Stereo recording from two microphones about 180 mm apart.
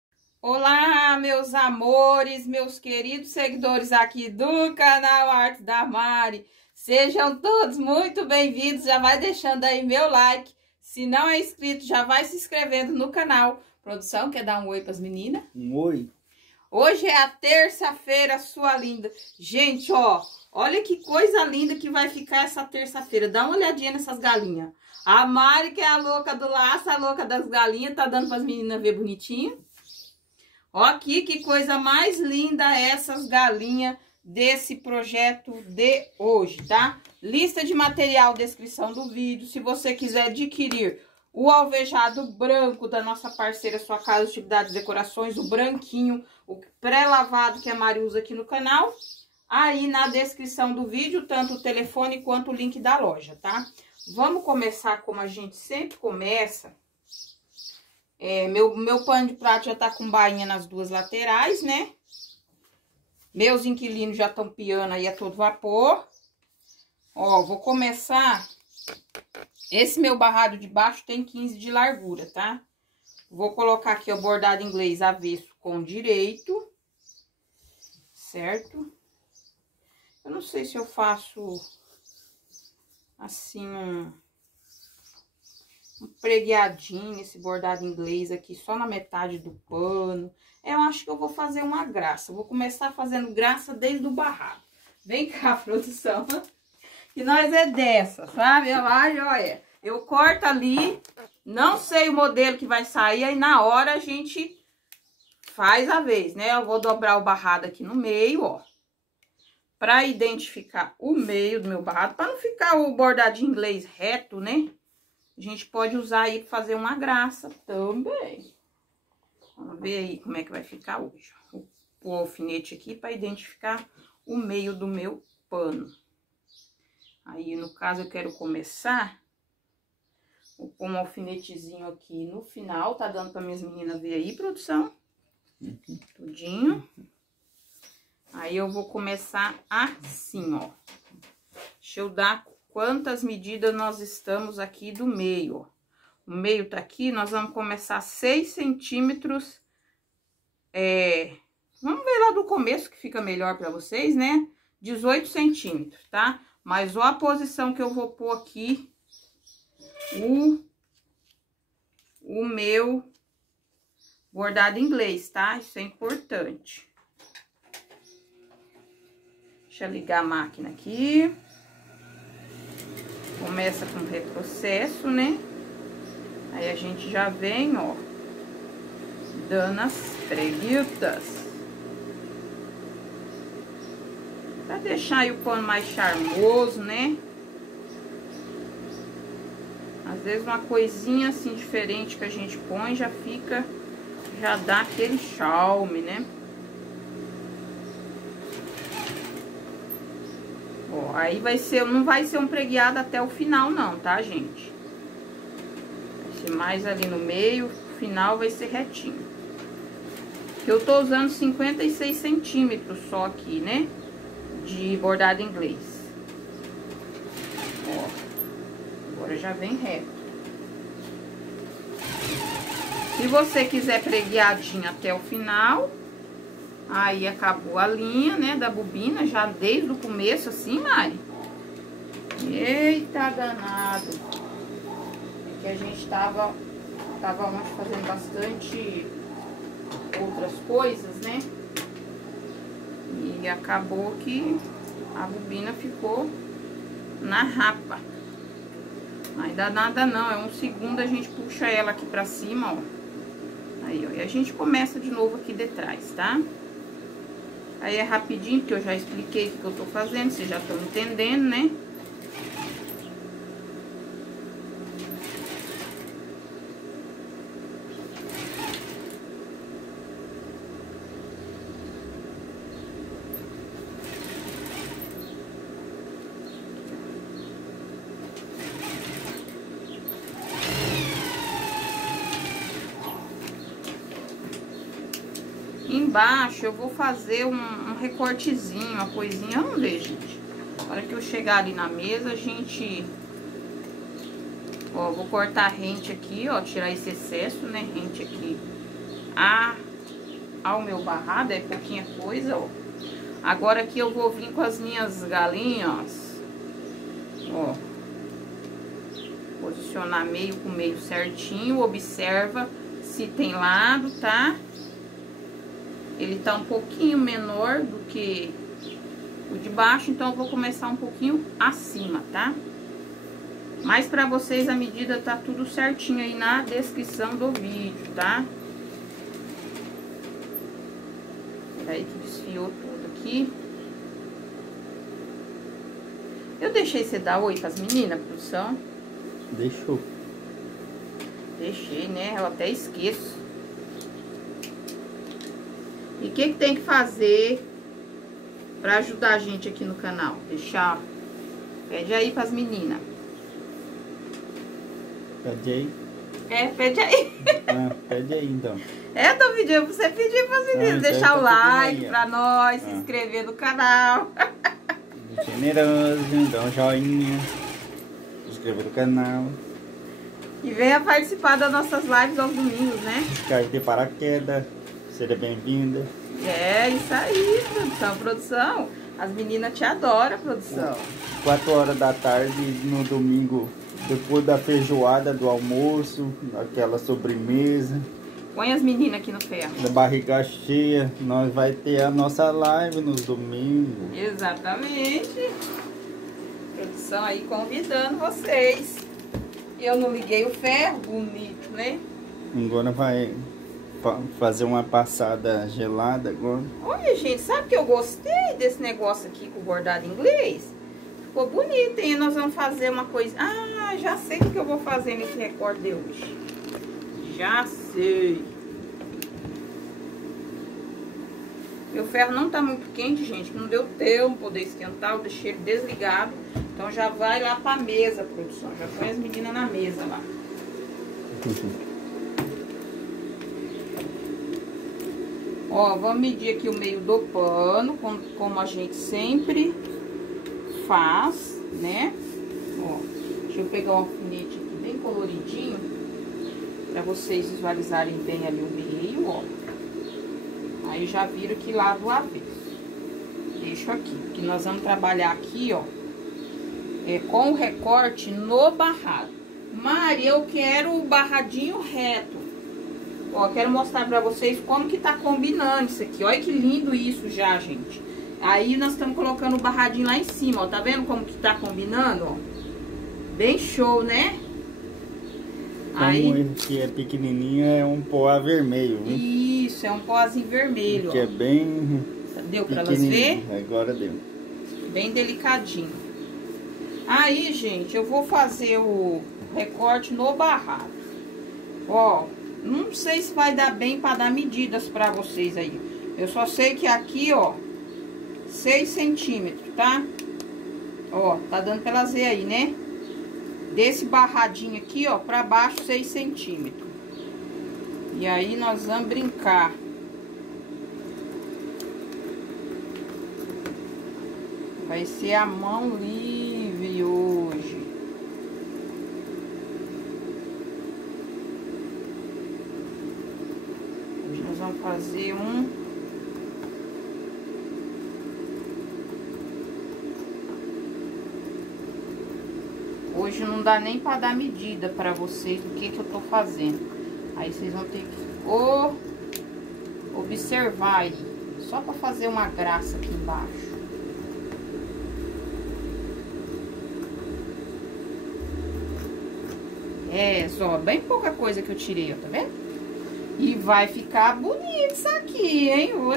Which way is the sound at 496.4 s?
35° right (ahead or behind).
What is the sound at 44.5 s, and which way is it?
Speech, 30° right (ahead or behind).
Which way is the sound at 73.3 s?
35° right (ahead or behind).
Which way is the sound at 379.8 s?
5° left (ahead or behind).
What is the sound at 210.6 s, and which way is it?
Speech, 5° left (ahead or behind).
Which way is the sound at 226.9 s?
10° left (ahead or behind).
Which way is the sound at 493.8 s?
35° right (ahead or behind).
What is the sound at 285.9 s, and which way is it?
A woman's voice, centre (ahead or behind).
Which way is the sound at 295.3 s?
Centre (ahead or behind).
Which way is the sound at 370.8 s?
Centre (ahead or behind).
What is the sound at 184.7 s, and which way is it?
Speech, 5° left (ahead or behind).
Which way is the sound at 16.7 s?
35° right (ahead or behind).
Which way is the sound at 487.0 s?
20° right (ahead or behind).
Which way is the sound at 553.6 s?
25° right (ahead or behind).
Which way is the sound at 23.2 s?
25° right (ahead or behind).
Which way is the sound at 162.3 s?
Centre (ahead or behind).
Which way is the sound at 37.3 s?
30° right (ahead or behind).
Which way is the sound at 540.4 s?
25° right (ahead or behind).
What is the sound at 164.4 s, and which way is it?
Speech, centre (ahead or behind).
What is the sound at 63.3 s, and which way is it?
Speech, 40° right (ahead or behind).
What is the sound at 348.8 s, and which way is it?
A woman's voice, 5° left (ahead or behind).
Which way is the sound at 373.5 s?
20° right (ahead or behind).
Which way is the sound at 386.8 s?
15° right (ahead or behind).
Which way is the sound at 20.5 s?
25° right (ahead or behind).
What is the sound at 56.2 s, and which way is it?
Speech, 20° right (ahead or behind).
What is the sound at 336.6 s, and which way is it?
A woman's voice, centre (ahead or behind).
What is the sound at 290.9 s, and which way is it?
A woman's voice, centre (ahead or behind).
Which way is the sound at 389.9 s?
15° right (ahead or behind).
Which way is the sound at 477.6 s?
35° right (ahead or behind).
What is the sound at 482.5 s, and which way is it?
Speech, 45° right (ahead or behind).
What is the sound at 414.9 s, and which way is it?
A woman's voice, 10° left (ahead or behind).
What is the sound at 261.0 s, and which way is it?
A woman's voice, centre (ahead or behind).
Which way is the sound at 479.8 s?
30° right (ahead or behind).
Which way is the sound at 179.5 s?
5° left (ahead or behind).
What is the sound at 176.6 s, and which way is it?
Speech, 5° left (ahead or behind).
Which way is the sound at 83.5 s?
25° right (ahead or behind).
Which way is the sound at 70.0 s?
35° right (ahead or behind).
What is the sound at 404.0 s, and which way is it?
A woman's voice, centre (ahead or behind).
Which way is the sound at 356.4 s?
5° left (ahead or behind).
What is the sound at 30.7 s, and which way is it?
A woman's voice, 25° right (ahead or behind).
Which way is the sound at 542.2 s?
20° right (ahead or behind).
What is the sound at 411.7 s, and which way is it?
A woman's voice, centre (ahead or behind).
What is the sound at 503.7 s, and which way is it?
A woman's voice, 30° right (ahead or behind).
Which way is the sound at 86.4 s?
25° right (ahead or behind).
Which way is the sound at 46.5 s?
20° right (ahead or behind).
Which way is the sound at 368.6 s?
15° right (ahead or behind).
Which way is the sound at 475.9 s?
15° right (ahead or behind).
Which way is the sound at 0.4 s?
35° right (ahead or behind).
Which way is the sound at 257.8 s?
Centre (ahead or behind).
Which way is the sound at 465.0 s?
20° right (ahead or behind).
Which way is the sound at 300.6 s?
Centre (ahead or behind).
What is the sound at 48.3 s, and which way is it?
Speech, 30° right (ahead or behind).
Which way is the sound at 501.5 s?
30° right (ahead or behind).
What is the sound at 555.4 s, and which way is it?
A woman's voice, 30° right (ahead or behind).